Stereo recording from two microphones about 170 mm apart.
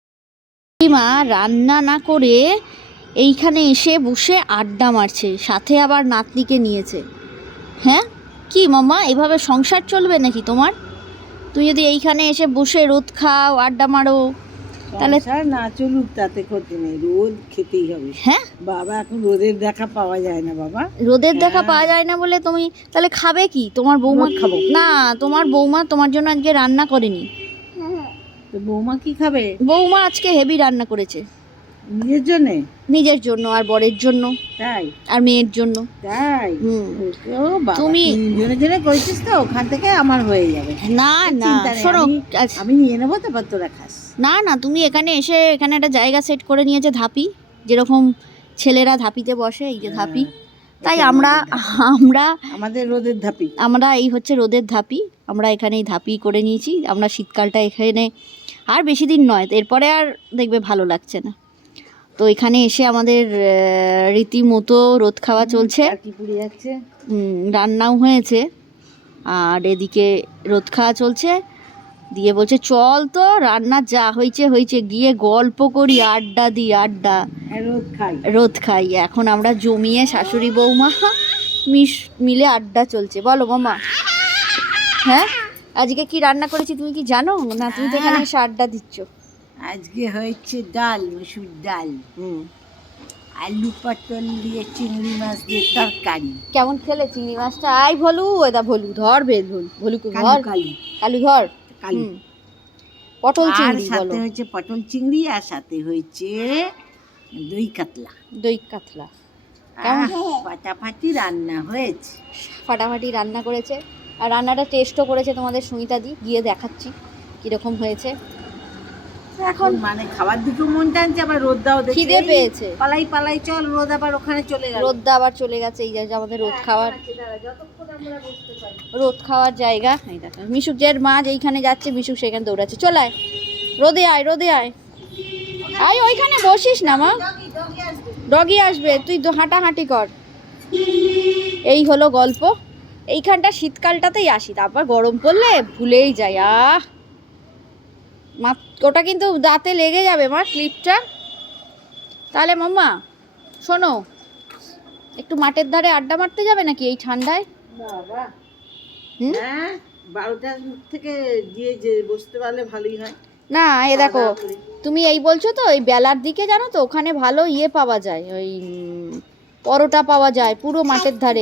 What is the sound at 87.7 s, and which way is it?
Speech, centre (ahead or behind).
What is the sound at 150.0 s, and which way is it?
Speech, 20° right (ahead or behind).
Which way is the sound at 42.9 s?
20° right (ahead or behind).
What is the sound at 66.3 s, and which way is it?
A woman's voice, 20° right (ahead or behind).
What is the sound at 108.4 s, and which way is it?
A woman's voice, 30° right (ahead or behind).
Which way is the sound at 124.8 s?
20° right (ahead or behind).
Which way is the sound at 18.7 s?
15° right (ahead or behind).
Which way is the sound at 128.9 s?
30° right (ahead or behind).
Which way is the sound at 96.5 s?
20° right (ahead or behind).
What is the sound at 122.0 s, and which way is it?
A woman's voice, 20° right (ahead or behind).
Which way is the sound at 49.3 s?
10° right (ahead or behind).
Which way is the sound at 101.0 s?
25° right (ahead or behind).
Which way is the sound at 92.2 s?
20° right (ahead or behind).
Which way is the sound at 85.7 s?
20° right (ahead or behind).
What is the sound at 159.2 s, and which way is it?
Speech, 15° right (ahead or behind).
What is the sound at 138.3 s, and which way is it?
Speech, 35° right (ahead or behind).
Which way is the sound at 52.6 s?
20° right (ahead or behind).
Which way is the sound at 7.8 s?
25° right (ahead or behind).